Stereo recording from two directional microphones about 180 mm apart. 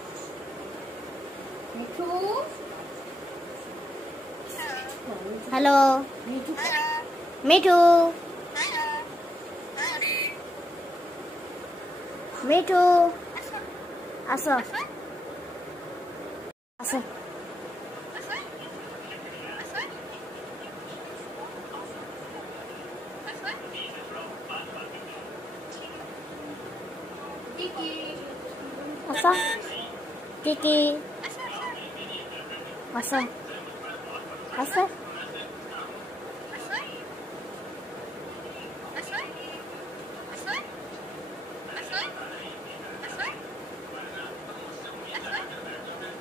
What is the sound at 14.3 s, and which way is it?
A child's voice, 10° left (ahead or behind).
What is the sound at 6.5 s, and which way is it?
A child's voice, 15° left (ahead or behind).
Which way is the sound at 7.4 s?
5° left (ahead or behind).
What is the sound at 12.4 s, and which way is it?
A child's voice, 15° left (ahead or behind).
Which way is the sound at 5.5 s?
5° left (ahead or behind).